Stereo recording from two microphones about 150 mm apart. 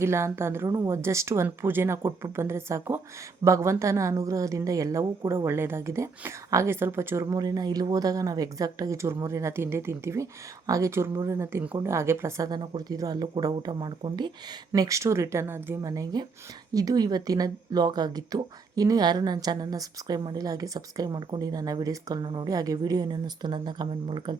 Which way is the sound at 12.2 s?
25° right (ahead or behind).